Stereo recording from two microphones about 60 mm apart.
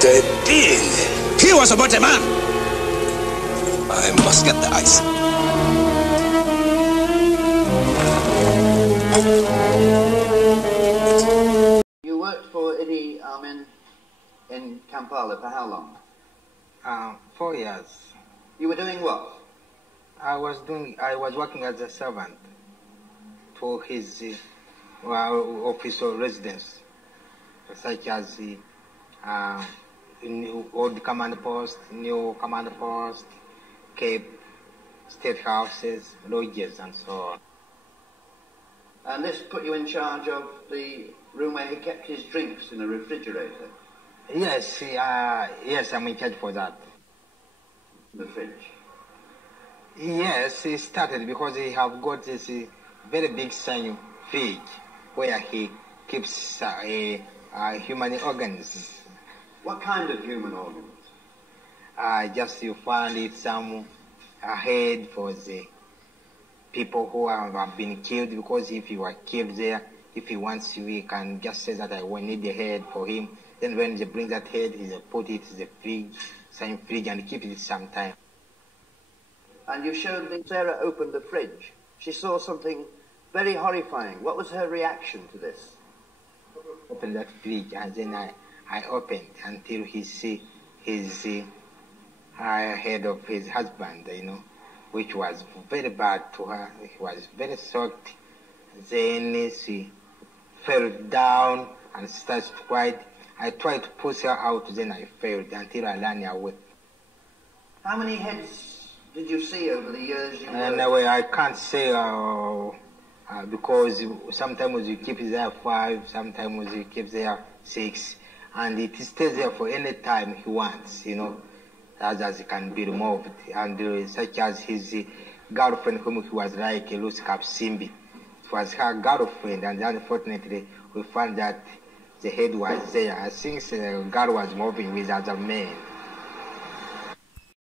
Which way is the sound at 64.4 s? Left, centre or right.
Right.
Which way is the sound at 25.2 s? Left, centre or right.
Right.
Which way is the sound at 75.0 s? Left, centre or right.
Centre.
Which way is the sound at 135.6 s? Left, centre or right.
Right.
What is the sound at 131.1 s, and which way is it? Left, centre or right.
Speech, right.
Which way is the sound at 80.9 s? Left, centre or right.
Centre.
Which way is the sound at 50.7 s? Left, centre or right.
Centre.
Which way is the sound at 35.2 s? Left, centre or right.
Right.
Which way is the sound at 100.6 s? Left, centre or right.
Right.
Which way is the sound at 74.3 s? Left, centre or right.
Right.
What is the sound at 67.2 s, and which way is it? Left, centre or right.
Speech, right.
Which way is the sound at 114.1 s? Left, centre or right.
Right.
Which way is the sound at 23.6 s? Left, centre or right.
Right.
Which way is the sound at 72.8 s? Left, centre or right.
Right.